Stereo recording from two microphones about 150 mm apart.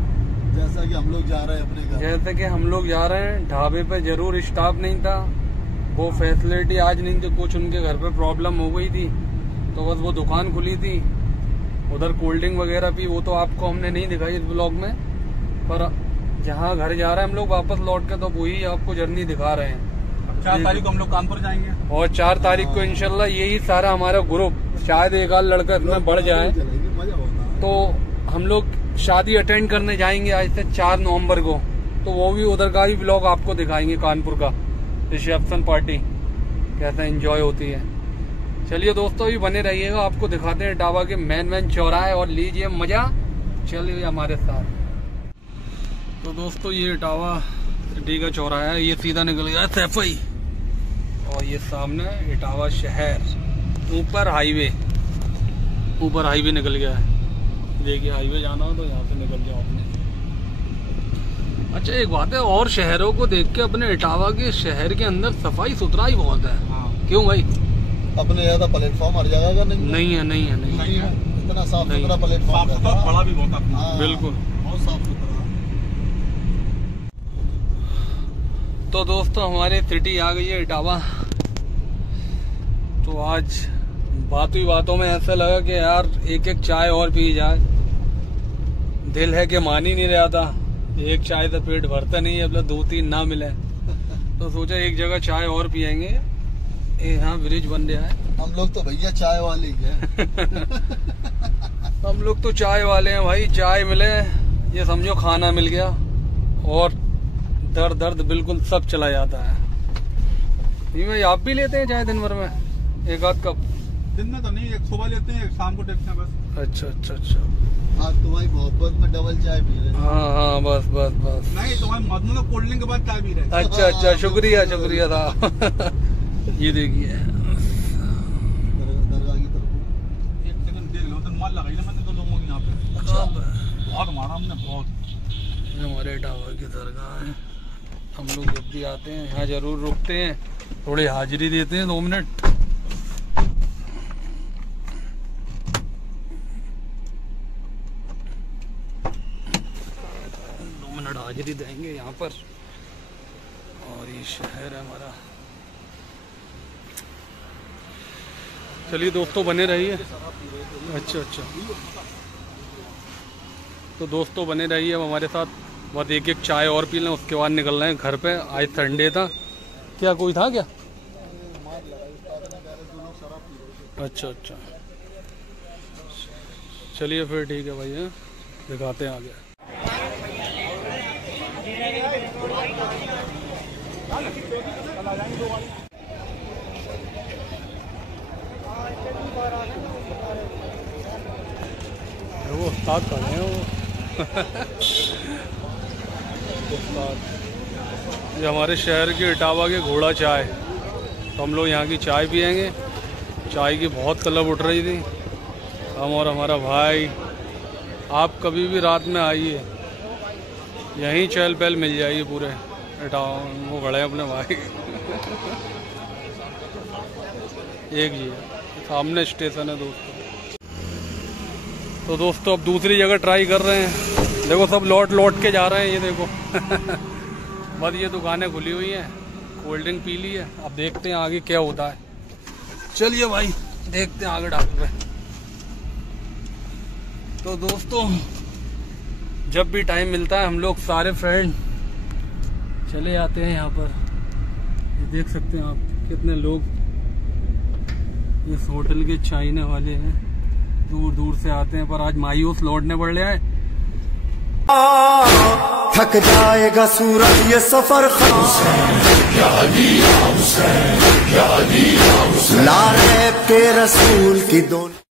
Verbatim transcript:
जैसा कि हम लोग जा रहे हैं अपने घर। जैसे कि हम लोग जा रहे हैं, ढाबे पे जरूर स्टाफ नहीं था, वो फैसिलिटी आज नहीं थी, कुछ उनके घर पे प्रॉब्लम हो गई थी, तो बस वो दुकान खुली थी। उधर कोल्ड ड्रिंक वगैरह पी, वो तो आपको हमने नहीं दिखाई इस ब्लॉग में, पर जहाँ घर जा रहे हैं हम लोग वापस लौट के, तो वही आपको जर्नी दिखा रहे हैं। चार तारीख को हम लोग कानपुर जाएंगे और चार तारीख को इंशाल्लाह यही सारा हमारा ग्रुप, शायद एक आध लड़का इसमें बढ़ जाए, तो हम लोग शादी अटेंड करने जाएंगे आज से चार नवंबर को, तो वो भी उधर का भी ब्लॉग आपको दिखाएंगे, कानपुर का रिसेप्शन पार्टी कैसा एंजॉय होती है। चलिए दोस्तों भी बने रहिएगा, आपको दिखाते हैं ढाबा के मेन मेन चौराहे और लीजिए मजा, चलिए हमारे साथ। तो दोस्तों ये ढाबा सिटी का चौराहा है, ये सीधा निकल गया सैफई, और ये सामने इटावा शहर, ऊपर हाईवे, ऊपर हाईवे निकल गया है। देखिए हाईवे जाना हो तो यहाँ से निकल जाओ अपने। अच्छा एक बात है, और शहरों को देख के अपने इटावा के शहर के अंदर सफाई सुथराई बहुत है। हाँ। क्यों भाई? अपने ज्यादा प्लेटफॉर्म हर जगह का नहीं, नहीं है, नहीं है, नहीं, नहीं है, इतना साफ सुथरा प्लेटफॉर्म, बड़ा भी बहुत है, बिल्कुल बहुत साफ सुथरा। तो दोस्तों हमारे सिटी आ गई है इटावा। तो आज बातों ही बातों में ऐसा लगा कि यार एक एक चाय और पी जाए, दिल है कि मान ही नहीं रहा था, एक चाय तो पेट भरता नहीं है, मतलब दो तीन ना मिले, तो सोचा एक जगह चाय और पियेंगे, यहाँ ब्रिज बन रहा है। हम लोग तो भैया चाय वाले हैं। हम लोग तो चाय वाले हैं भाई, चाय मिले ये समझो खाना मिल गया, और दर्द दर्द बिल्कुल सब चला जाता है। ये भाई आप भी लेते हैं चाय दिन भर में? एक आध कप? दिन में तो नहीं, एक सुबह लेते हैं, एक शाम को देखते हैं बस। अच्छा अच्छा अच्छा। आज तो भाई मोहब्बत में डबल चाय पी रहे हैं। हाँ हाँ बस बस बस। नहीं तो भाई मतलब कोल्ड ड्रिंक के बाद चाय पी रहे हैं। अच्छा अच्छा, शुक्रिया शुक्रिया था। ये देखिए दरगाह की तरफ एक सेकंड देख लो, तो माल लगाई ना मैंने दो लोगों की यहाँ पे। अच्छा बहुत मारा हमने बहुत। हमारे ढाबा की दरगाह है, हम लोग जब भी आते हैं यहाँ जरूर रुकते हैं, थोड़ी हाजिरी देते हैं, दो मिनट। दो मिनट हाजिरी देंगे यहाँ पर। और ये शहर है हमारा। चलिए दोस्तों बने रहिए। अच्छा अच्छा, तो दोस्तों बने रहिए अब हमारे साथ, बस एक एक चाय और पी लें, उसके बाद निकल रहे हैं घर पे। आज संडे था, क्या कोई था क्या? अच्छा अच्छा, चलिए फिर ठीक है भाई, है दिखाते हैं आगे। वो उस्ताद कर रहे हैं वो। ये हमारे शहर की इटावा के घोड़ा चाय, तो हम लोग यहाँ की चाय पियेंगे। चाय की बहुत तलब उठ रही थी, हम और हमारा भाई। आप कभी भी रात में आइए, यहीं चहल पहल मिल जाएगी पूरे इटावा। वो खड़े हैं अपने भाई। एक जी सामने स्टेशन है दोस्तों। तो दोस्तों अब दूसरी जगह ट्राई कर रहे हैं। देखो सब लौट लौट के जा रहे हैं, ये देखो। बस ये दुकानें खुली हुई हैं, कोल्ड ड्रिंक पी ली है, अब देखते हैं आगे क्या होता है। चलिए भाई देखते हैं आगे डॉक्टर पे। तो दोस्तों जब भी टाइम मिलता है हम लोग सारे फ्रेंड चले आते हैं यहाँ पर। ये देख सकते हैं आप कितने लोग इस होटल के चाइने वाले हैं, दूर दूर से आते हैं। पर आज मायूस लौटने पड़ रहा है। थक जाएगा सूरज ये सफर ला रहे के रसूल की दोनों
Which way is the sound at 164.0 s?
10° left (ahead or behind).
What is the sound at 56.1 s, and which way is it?
Speech, 5° right (ahead or behind).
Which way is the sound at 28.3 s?
40° left (ahead or behind).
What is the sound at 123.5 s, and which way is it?
A man's voice, 10° left (ahead or behind).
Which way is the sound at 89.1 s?
25° left (ahead or behind).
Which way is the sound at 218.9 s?
Centre (ahead or behind).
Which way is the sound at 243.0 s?
35° left (ahead or behind).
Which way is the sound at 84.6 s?
50° left (ahead or behind).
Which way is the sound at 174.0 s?
10° left (ahead or behind).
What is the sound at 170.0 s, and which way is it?
A man's voice, 40° left (ahead or behind).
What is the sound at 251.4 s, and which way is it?
Speech, 15° left (ahead or behind).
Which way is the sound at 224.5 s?
20° left (ahead or behind).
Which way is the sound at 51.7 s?
Centre (ahead or behind).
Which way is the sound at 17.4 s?
Centre (ahead or behind).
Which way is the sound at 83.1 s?
10° left (ahead or behind).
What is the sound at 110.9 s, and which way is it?
A man's voice, 20° left (ahead or behind).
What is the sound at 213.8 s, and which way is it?
A man's voice, 5° right (ahead or behind).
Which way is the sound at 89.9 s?
45° left (ahead or behind).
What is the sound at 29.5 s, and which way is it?
Speech, 10° left (ahead or behind).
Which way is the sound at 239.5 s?
10° left (ahead or behind).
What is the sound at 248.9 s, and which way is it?
Speech, 15° left (ahead or behind).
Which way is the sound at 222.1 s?
10° left (ahead or behind).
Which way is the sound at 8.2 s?
10° right (ahead or behind).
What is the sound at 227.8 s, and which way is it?
Speech, 10° left (ahead or behind).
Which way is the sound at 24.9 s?
25° left (ahead or behind).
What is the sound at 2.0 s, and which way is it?
Speech, 15° right (ahead or behind).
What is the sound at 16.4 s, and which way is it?
Speech, 15° right (ahead or behind).